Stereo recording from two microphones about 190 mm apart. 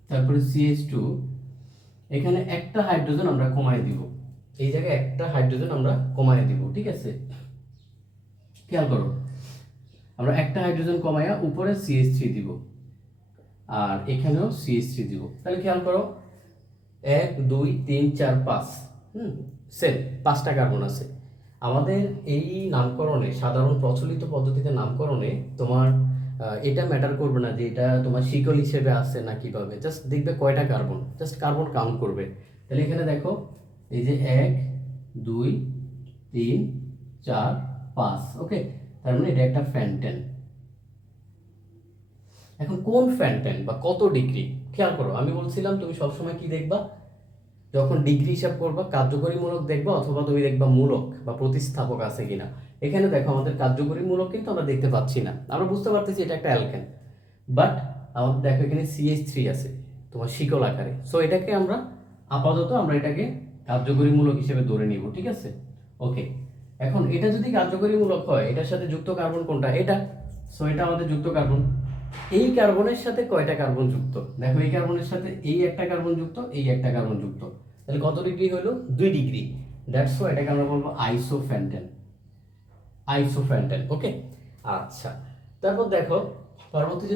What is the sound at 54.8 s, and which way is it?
Speech, 25° right (ahead or behind).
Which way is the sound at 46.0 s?
20° right (ahead or behind).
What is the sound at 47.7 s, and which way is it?
Speech, 15° right (ahead or behind).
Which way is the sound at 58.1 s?
10° right (ahead or behind).